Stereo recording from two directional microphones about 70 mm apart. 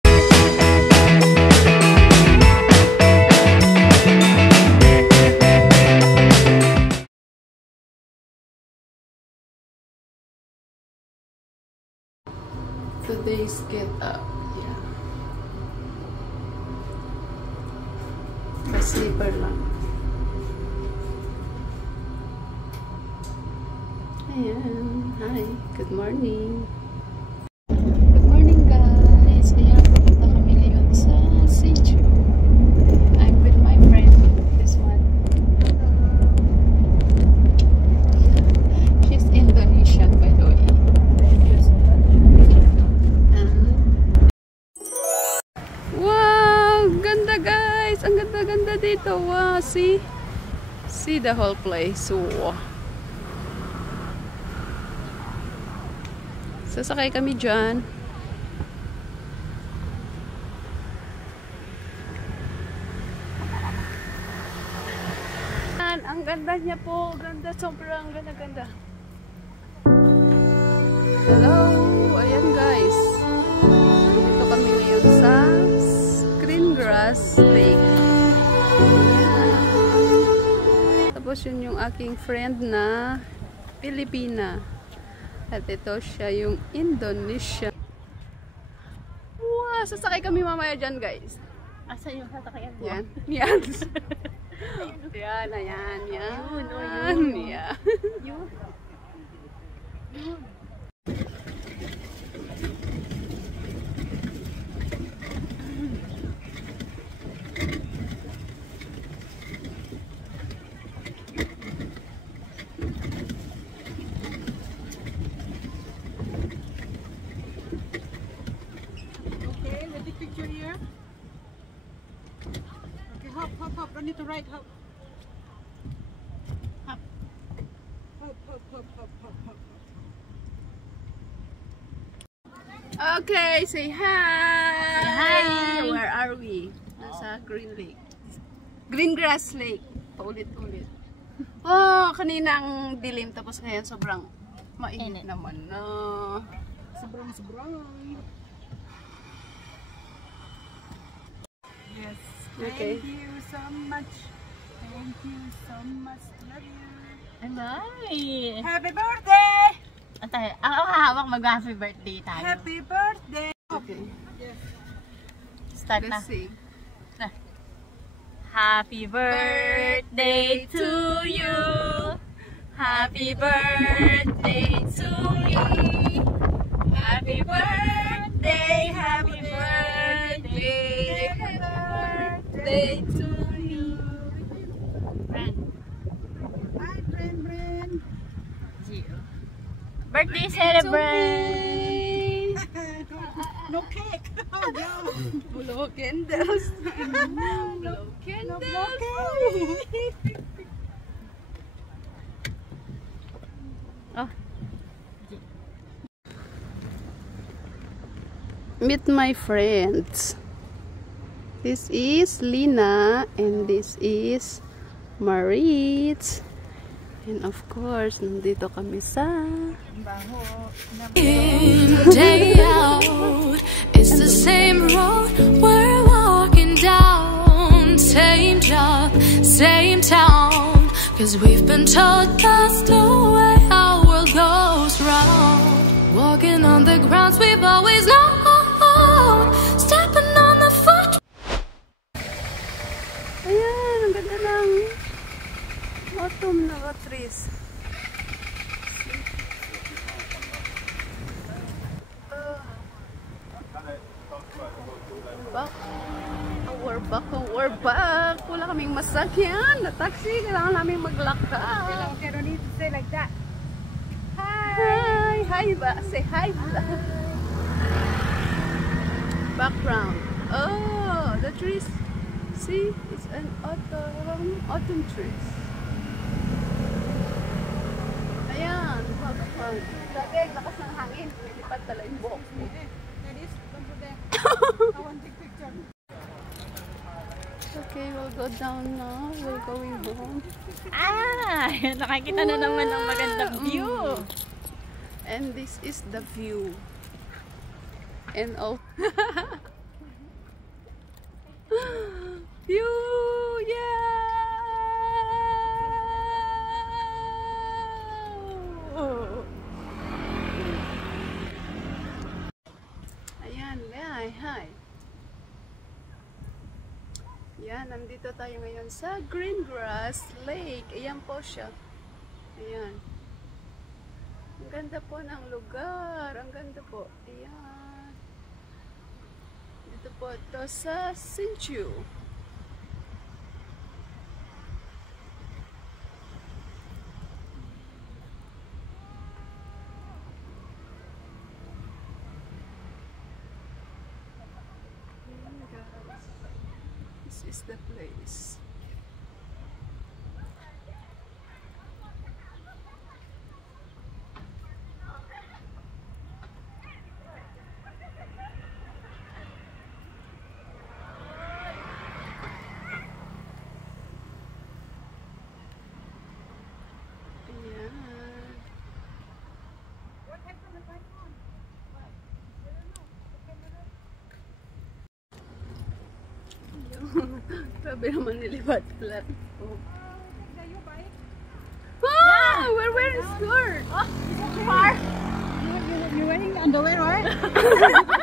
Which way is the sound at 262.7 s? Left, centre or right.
Right.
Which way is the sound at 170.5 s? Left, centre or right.
Centre.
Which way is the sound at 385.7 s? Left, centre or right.
Centre.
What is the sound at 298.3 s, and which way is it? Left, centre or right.
Speech, centre.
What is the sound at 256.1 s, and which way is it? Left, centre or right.
Vehicle, centre.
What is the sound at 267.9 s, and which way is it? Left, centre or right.
Vehicle, centre.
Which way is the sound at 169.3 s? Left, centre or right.
Centre.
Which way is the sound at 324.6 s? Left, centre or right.
Centre.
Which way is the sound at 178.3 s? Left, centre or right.
Centre.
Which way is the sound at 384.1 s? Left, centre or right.
Left.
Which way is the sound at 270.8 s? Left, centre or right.
Centre.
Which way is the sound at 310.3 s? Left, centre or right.
Centre.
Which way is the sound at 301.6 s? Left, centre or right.
Centre.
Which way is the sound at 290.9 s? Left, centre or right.
Right.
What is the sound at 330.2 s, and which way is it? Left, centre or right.
Speech, centre.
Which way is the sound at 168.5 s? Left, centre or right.
Centre.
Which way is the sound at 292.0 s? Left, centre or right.
Centre.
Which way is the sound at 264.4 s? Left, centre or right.
Right.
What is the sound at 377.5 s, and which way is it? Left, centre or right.
Speech, centre.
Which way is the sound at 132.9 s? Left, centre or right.
Centre.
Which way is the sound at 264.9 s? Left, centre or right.
Centre.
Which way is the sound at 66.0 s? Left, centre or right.
Right.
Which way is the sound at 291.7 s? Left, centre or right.
Right.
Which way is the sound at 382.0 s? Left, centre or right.
Centre.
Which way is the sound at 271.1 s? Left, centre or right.
Centre.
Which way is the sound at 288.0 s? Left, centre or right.
Centre.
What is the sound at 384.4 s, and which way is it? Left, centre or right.
Speech, left.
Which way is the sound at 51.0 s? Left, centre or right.
Centre.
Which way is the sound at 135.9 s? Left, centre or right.
Centre.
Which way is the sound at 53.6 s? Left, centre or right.
Left.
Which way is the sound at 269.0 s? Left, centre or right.
Right.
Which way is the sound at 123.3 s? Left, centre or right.
Centre.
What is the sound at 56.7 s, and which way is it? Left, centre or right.
Speech, centre.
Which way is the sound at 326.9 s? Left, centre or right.
Left.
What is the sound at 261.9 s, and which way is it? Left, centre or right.
Speech, centre.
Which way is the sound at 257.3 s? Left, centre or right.
Centre.